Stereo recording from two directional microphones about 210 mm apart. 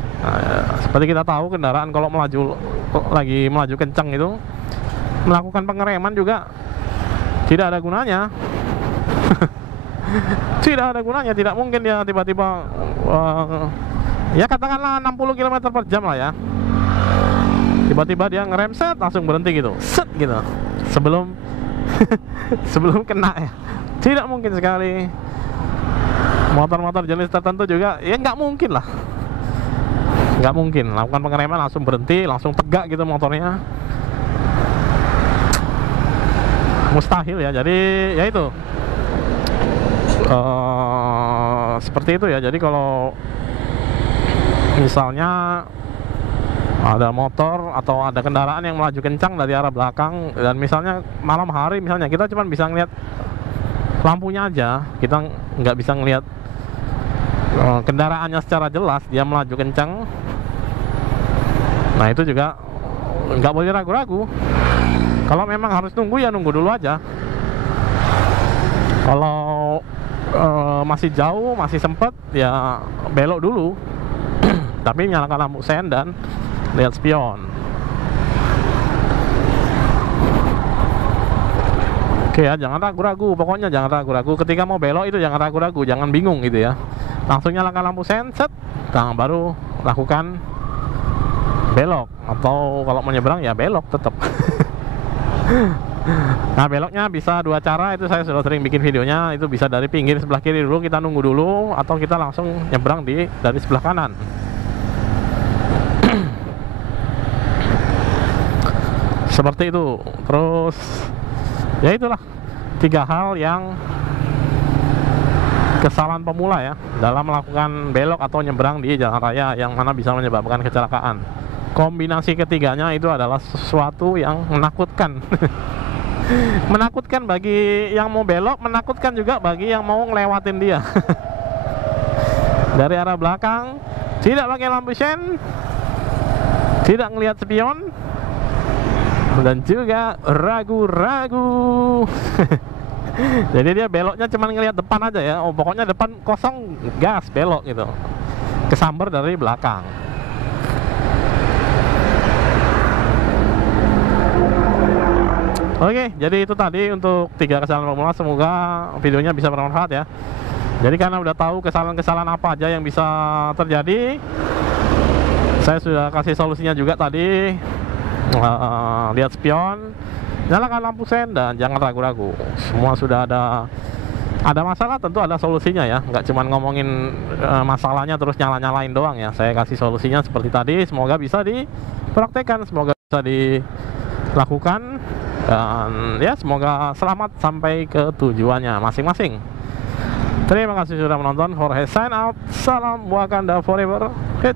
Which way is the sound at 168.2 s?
25° right (ahead or behind).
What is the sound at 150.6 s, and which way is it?
Vehicle, 15° right (ahead or behind).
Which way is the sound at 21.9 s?
15° right (ahead or behind).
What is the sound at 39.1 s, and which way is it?
Vehicle, 20° right (ahead or behind).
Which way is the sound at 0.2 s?
20° right (ahead or behind).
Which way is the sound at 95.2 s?
20° right (ahead or behind).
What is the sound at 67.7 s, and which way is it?
Vehicle, 20° right (ahead or behind).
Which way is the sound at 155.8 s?
5° right (ahead or behind).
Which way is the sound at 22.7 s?
10° right (ahead or behind).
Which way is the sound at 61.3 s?
20° right (ahead or behind).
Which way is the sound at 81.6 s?
20° right (ahead or behind).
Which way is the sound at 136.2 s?
25° right (ahead or behind).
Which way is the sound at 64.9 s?
20° right (ahead or behind).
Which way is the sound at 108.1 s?
20° right (ahead or behind).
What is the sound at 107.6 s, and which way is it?
Vehicle, 20° right (ahead or behind).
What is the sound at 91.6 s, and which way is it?
Speech, 10° right (ahead or behind).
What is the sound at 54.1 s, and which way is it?
Speech, 10° right (ahead or behind).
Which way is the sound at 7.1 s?
10° right (ahead or behind).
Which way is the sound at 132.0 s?
20° right (ahead or behind).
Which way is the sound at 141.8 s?
25° right (ahead or behind).